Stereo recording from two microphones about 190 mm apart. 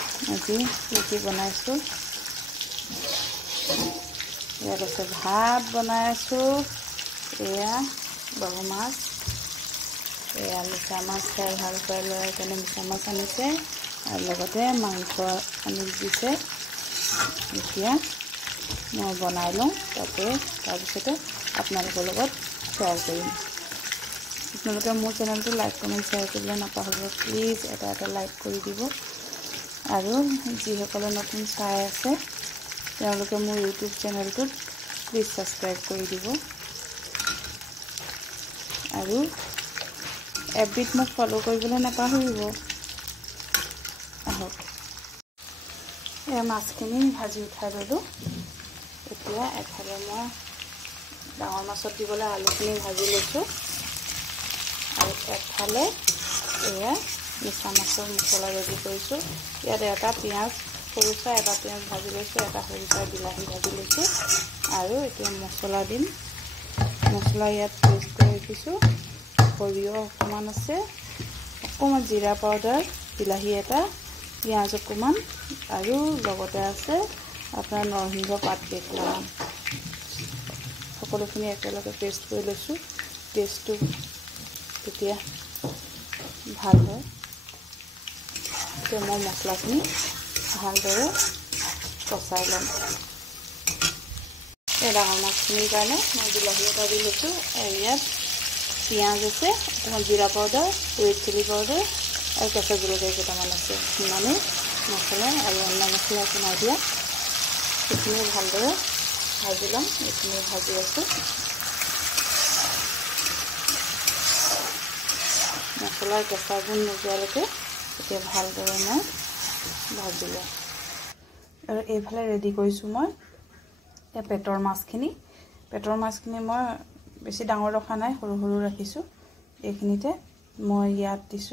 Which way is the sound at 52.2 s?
Centre (ahead or behind).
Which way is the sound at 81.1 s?
Centre (ahead or behind).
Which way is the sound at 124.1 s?
Centre (ahead or behind).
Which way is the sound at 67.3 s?
Centre (ahead or behind).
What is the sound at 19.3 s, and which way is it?
Speech, centre (ahead or behind).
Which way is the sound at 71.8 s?
Centre (ahead or behind).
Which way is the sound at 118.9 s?
15° right (ahead or behind).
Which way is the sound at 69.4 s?
Centre (ahead or behind).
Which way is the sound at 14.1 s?
Centre (ahead or behind).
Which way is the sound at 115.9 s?
Centre (ahead or behind).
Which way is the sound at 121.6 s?
Centre (ahead or behind).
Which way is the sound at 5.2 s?
Centre (ahead or behind).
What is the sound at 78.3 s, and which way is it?
Stir, centre (ahead or behind).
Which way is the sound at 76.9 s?
20° right (ahead or behind).